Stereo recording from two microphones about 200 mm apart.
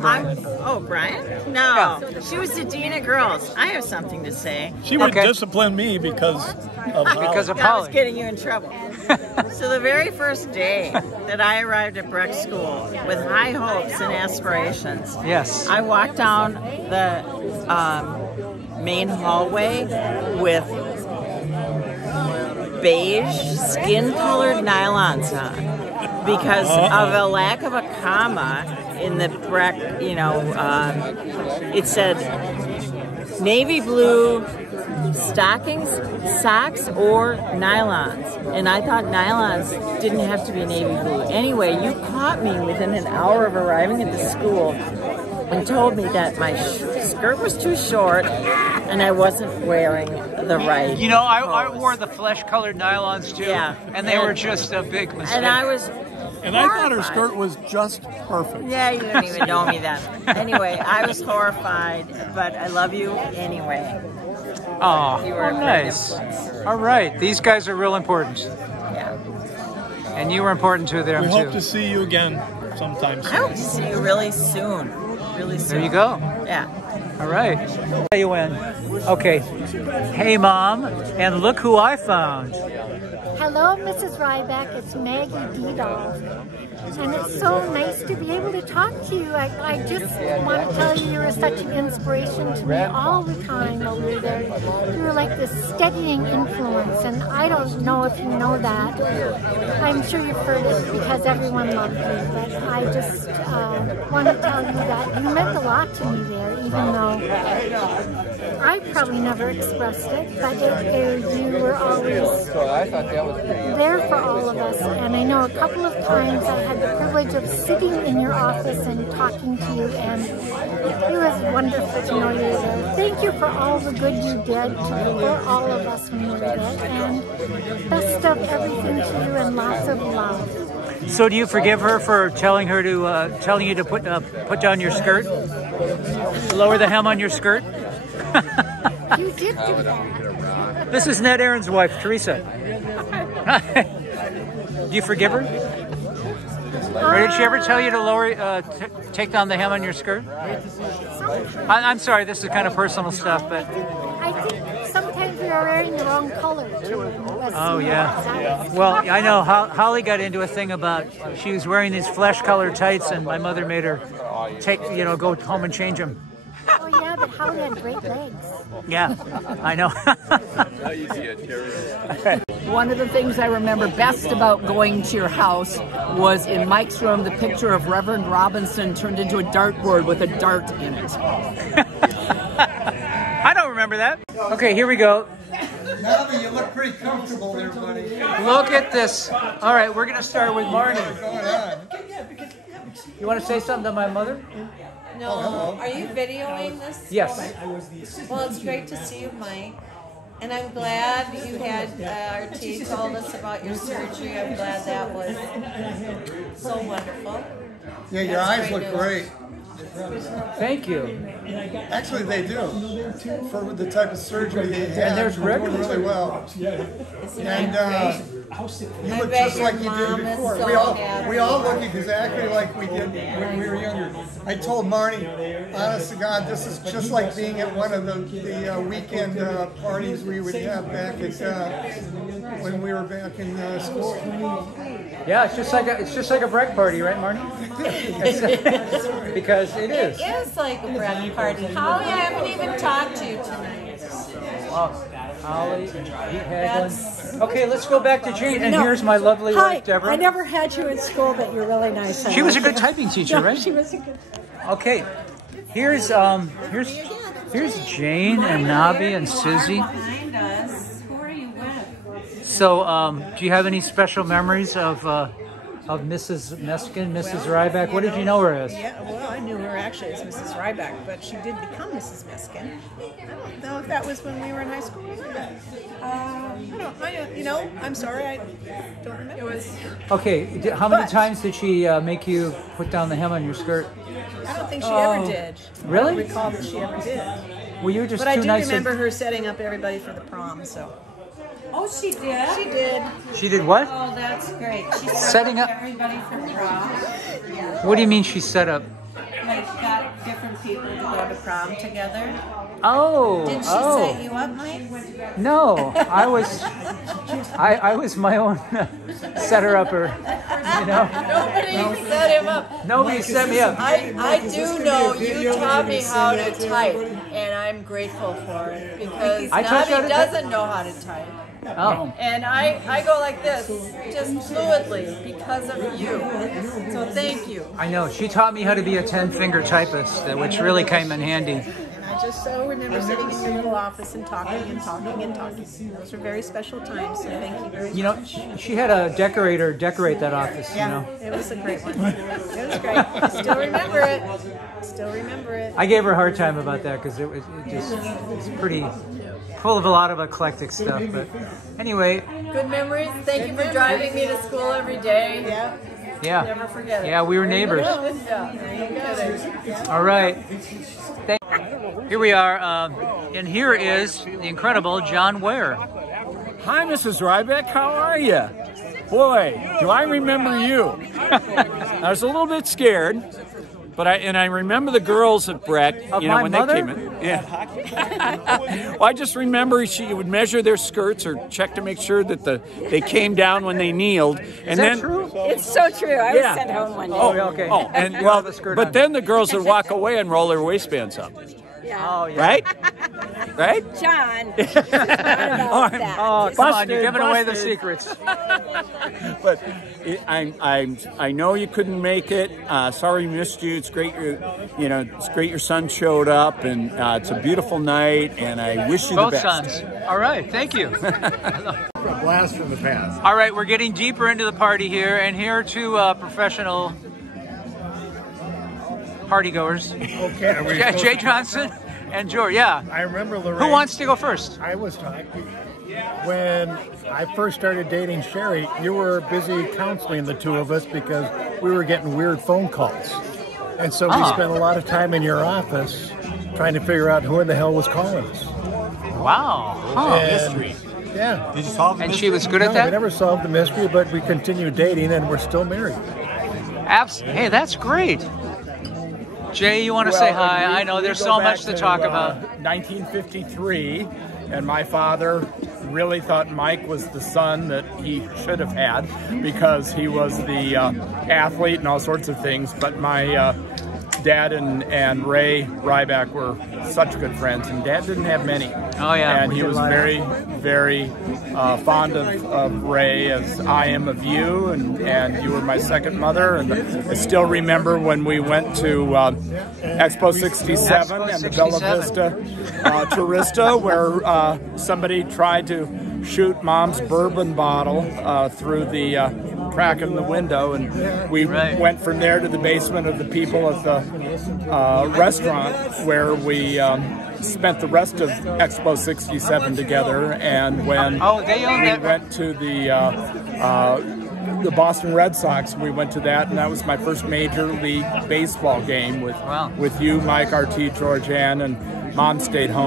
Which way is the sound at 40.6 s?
20° left (ahead or behind).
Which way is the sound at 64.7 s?
10° right (ahead or behind).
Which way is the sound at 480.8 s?
15° right (ahead or behind).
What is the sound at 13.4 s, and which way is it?
Speech, centre (ahead or behind).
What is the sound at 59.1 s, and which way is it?
Speech, 10° right (ahead or behind).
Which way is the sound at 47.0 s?
5° right (ahead or behind).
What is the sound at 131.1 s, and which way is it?
Speech, 10° right (ahead or behind).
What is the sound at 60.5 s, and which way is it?
Speech, centre (ahead or behind).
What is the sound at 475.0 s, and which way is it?
Speech, 15° right (ahead or behind).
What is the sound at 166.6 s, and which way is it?
Music, 35° left (ahead or behind).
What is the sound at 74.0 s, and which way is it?
A woman's voice, centre (ahead or behind).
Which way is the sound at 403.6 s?
15° right (ahead or behind).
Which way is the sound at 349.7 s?
10° right (ahead or behind).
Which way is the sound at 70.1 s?
5° right (ahead or behind).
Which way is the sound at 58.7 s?
10° left (ahead or behind).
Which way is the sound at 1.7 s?
Centre (ahead or behind).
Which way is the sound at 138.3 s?
10° right (ahead or behind).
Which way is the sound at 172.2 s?
10° right (ahead or behind).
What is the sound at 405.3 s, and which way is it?
A man's voice, 10° right (ahead or behind).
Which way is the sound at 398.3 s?
Centre (ahead or behind).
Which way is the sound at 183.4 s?
10° right (ahead or behind).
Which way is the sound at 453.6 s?
10° right (ahead or behind).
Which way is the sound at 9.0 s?
5° right (ahead or behind).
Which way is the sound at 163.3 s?
5° right (ahead or behind).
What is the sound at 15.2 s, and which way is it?
Speech, 5° right (ahead or behind).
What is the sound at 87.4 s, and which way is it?
A woman's voice, 10° right (ahead or behind).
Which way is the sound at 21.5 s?
Centre (ahead or behind).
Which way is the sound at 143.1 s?
5° right (ahead or behind).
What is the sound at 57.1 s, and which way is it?
Speech, 25° right (ahead or behind).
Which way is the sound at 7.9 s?
10° left (ahead or behind).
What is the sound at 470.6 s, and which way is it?
Speech, 15° right (ahead or behind).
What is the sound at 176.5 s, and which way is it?
A man's voice, 10° right (ahead or behind).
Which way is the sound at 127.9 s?
15° right (ahead or behind).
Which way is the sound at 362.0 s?
5° right (ahead or behind).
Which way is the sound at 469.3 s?
15° right (ahead or behind).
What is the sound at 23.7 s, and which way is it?
Speech, centre (ahead or behind).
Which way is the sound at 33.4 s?
Centre (ahead or behind).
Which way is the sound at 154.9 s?
15° right (ahead or behind).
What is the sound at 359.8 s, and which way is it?
Speech, 10° right (ahead or behind).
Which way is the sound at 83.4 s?
15° right (ahead or behind).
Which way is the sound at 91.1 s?
10° right (ahead or behind).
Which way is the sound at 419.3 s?
10° right (ahead or behind).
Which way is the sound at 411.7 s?
50° right (ahead or behind).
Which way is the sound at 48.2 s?
15° left (ahead or behind).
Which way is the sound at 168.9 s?
10° right (ahead or behind).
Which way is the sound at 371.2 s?
Centre (ahead or behind).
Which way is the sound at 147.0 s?
10° right (ahead or behind).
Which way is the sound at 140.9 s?
10° right (ahead or behind).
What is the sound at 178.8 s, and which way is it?
A man's voice, 10° right (ahead or behind).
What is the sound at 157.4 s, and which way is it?
Speech, 10° right (ahead or behind).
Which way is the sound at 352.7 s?
Centre (ahead or behind).